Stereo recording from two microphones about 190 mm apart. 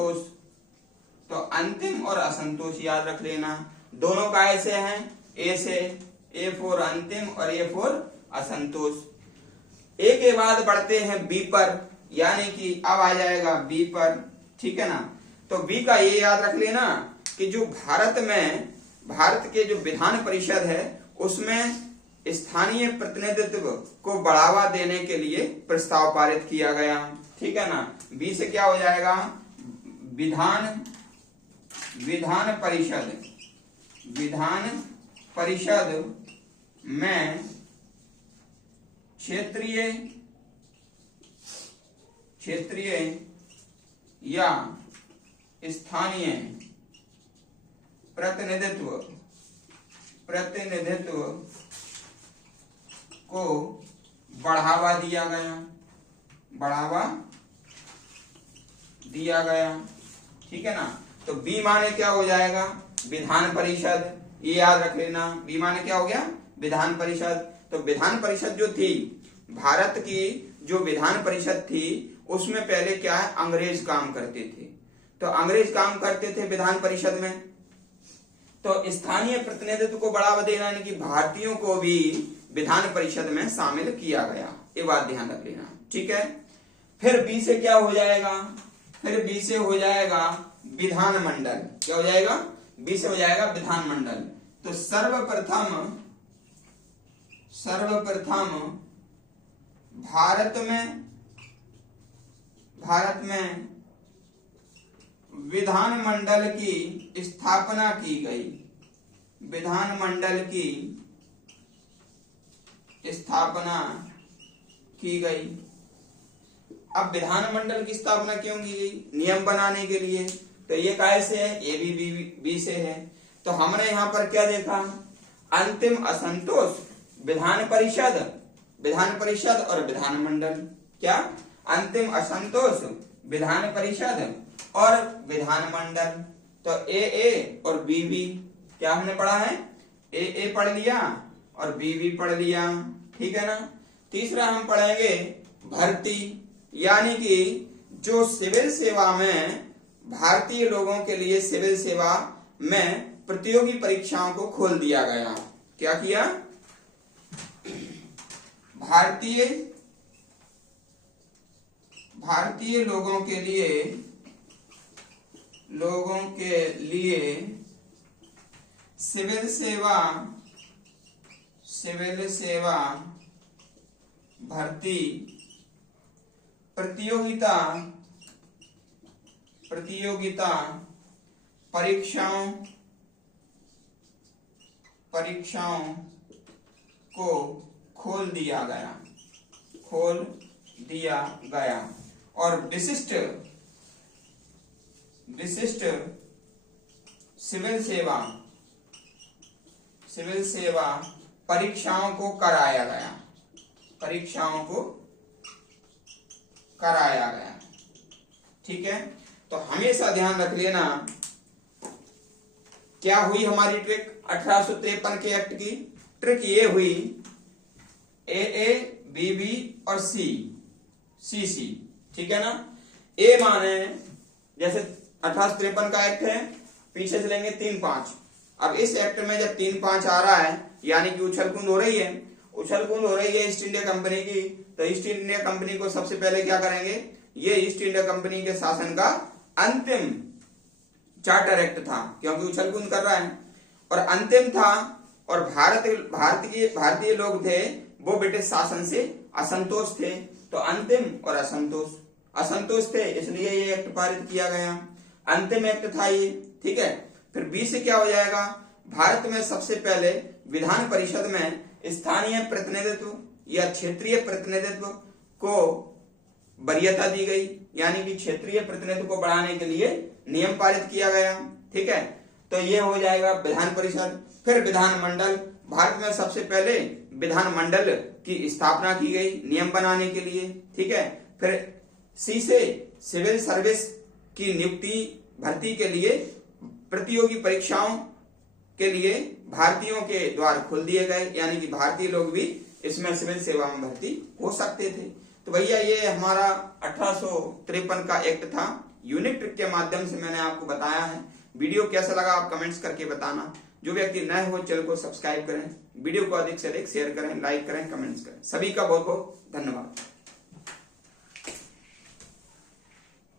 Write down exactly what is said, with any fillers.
तो अंतिम और असंतोष याद रख लेना, दोनों का ऐसे हैं, ए से, ए फोर अंतिम और ए फोर असंतोष। ए के बाद बढ़ते हैं बी पर, यानी कि अब आ जाएगा बी पर, ठीक है ना। तो बी का ये याद रख लेना कि जो भारत में, भारत के जो विधान परिषद है उसमें स्थानीय प्रतिनिधित्व को बढ़ावा देने के लिए प्रस्ताव पारित किया गया, ठीक है ना। बी से क्या हो जाएगा, विधान विधान परिषद, विधान परिषद में क्षेत्रीय क्षेत्रीय या स्थानीय प्रतिनिधित्व प्रतिनिधित्व को बढ़ावा दिया गया बढ़ावा दिया गया ठीक है ना। तो बी माने क्या हो जाएगा, विधान परिषद, ये याद रख लेना। बी माने क्या हो गया, विधान परिषद। तो विधान परिषद जो थी, भारत की जो विधान परिषद थी उसमें पहले क्या है, अंग्रेज काम करते थे। तो अंग्रेज काम करते थे विधान परिषद में, तो स्थानीय प्रतिनिधित्व को बढ़ावा देना यानी कि भारतीयों को भी विधान परिषद में शामिल किया गया, ये बात ध्यान रख लेना, ठीक है। फिर बी से क्या हो जाएगा, फिर बी से हो जाएगा विधानमंडल। क्या हो जाएगा, बी से हो जाएगा विधानमंडल। तो सर्वप्रथम सर्वप्रथम भारत में भारत में विधानमंडल की स्थापना की गई, विधानमंडल की स्थापना की गई। अब विधानमंडल की स्थापना क्यों की गई, नियम बनाने के लिए। तो ये कैसे है, ये भी बी, बी से है। तो हमने यहां पर क्या देखा, अंतिम असंतोष, विधान परिषद विधान परिषद और विधानमंडल। क्या, अंतिम असंतोष, विधान परिषद और विधानमंडल। तो ए ए और बी बी, क्या हमने पढ़ा है, ए ए पढ़ लिया और बी बी पढ़ लिया, ठीक है ना। तीसरा हम पढ़ेंगे भर्ती, यानी कि जो सिविल सेवा में भारतीय लोगों के लिए सिविल सेवा में प्रतियोगी परीक्षाओं को खोल दिया गया। क्या किया, भारतीय भारतीय लोगों के लिए लोगों के लिए सिविल सेवा सिविल सेवा भर्ती प्रतियोगिता प्रतियोगिता परीक्षाओं परीक्षाओं को खोल दिया गया खोल दिया गया और विशिष्ट विशिष्ट सिविल सेवा सिविल सेवा परीक्षाओं को कराया गया परीक्षाओं को कराया गया। ठीक है, तो हमेशा ध्यान रख लेना क्या हुई हमारी ट्रिक अठारह सौ तिरपन के एक्ट की। ट्रिक ये हुई ए ए बी बी और सी सी सी। ठीक है ना, ए माने जैसे अठारह सौ तिरपन का एक्ट है, पीछे से लेंगे तीन पांच। अब इस एक्ट में जब तीन पांच आ रहा है यानी कि उछल कूद हो रही है उछल कूद हो रही है ईस्ट इंडिया कंपनी की, तो ईस्ट इंडिया कंपनी को सबसे पहले क्या करेंगे, ये ईस्ट इंडिया कंपनी के शासन का अंतिम चार्टर एक्ट था क्योंकि उछल कूद कर रहा है और अंतिम था और भारत भारतीय भारतीय लोग थे वो ब्रिटिश शासन से असंतोष थे, तो अंतिम और असंतोष असंतोष थे इसलिए ये एक्ट पारित किया गया, अंतिम एक्ट था ये। ठीक है, फिर बी से क्या हो जाएगा, भारत में सबसे पहले विधान परिषद में स्थानीय प्रतिनिधित्व या क्षेत्रीय प्रतिनिधित्व को वरीयता दी गई यानी कि क्षेत्रीय प्रतिनिधित्व को बढ़ाने के लिए नियम पारित किया गया। ठीक है, तो ये हो जाएगा विधान परिषद। फिर विधानमंडल, भारत में सबसे पहले विधानमंडल की स्थापना की गई नियम बनाने के लिए। ठीक है, फिर सी से सिविल सर्विस की नियुक्ति भर्ती के लिए प्रतियोगी परीक्षाओं के लिए भारतीयों के द्वार खोल दिए गए यानी कि भारतीय लोग भी इसमें सिविल सेवा में भर्ती हो सकते थे। तो भैया ये हमारा अठारह सौ तिरपन का एक्ट था, यूनिक ट्रिक के माध्यम से मैंने आपको बताया है। वीडियो कैसा लगा आप कमेंट्स करके बताना। जो व्यक्ति नए हो चैनल को सब्सक्राइब करें, वीडियो को अधिक से अधिक शेयर करें, लाइक करें, कमेंट्स करें। सभी का बहुत बहुत धन्यवाद।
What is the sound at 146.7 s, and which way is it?
A man's voice, 15° right (ahead or behind).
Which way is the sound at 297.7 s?
5° right (ahead or behind).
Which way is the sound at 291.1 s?
15° right (ahead or behind).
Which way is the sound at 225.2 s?
20° right (ahead or behind).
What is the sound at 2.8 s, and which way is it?
Speech, 5° right (ahead or behind).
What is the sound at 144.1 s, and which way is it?
Speech, 25° right (ahead or behind).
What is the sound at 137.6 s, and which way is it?
Speech, 25° right (ahead or behind).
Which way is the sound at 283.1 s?
15° right (ahead or behind).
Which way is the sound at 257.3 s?
10° right (ahead or behind).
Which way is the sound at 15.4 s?
10° right (ahead or behind).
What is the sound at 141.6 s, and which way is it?
A man's voice, 10° right (ahead or behind).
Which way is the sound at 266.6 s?
5° right (ahead or behind).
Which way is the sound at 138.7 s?
15° right (ahead or behind).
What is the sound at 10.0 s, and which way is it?
Speech, 10° right (ahead or behind).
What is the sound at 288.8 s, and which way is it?
A man's voice, 10° right (ahead or behind).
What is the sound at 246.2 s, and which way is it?
A man's voice, 15° right (ahead or behind).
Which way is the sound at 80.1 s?
10° right (ahead or behind).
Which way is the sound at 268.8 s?
10° right (ahead or behind).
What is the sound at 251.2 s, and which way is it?
A man's voice, 15° right (ahead or behind).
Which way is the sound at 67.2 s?
10° right (ahead or behind).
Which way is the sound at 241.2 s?
15° right (ahead or behind).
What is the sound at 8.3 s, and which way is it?
Speech, centre (ahead or behind).